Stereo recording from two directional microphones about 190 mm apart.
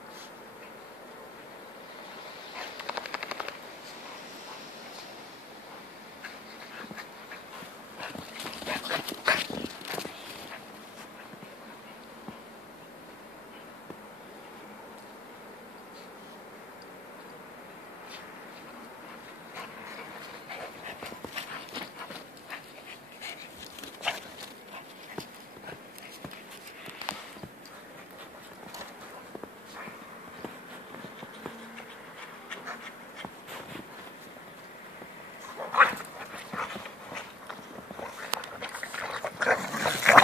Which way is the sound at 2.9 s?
10° right (ahead or behind).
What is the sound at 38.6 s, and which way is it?
Dog, 10° right (ahead or behind).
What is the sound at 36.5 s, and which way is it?
Dog, centre (ahead or behind).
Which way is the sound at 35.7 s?
10° right (ahead or behind).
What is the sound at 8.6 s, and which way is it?
Clip-clop, 10° right (ahead or behind).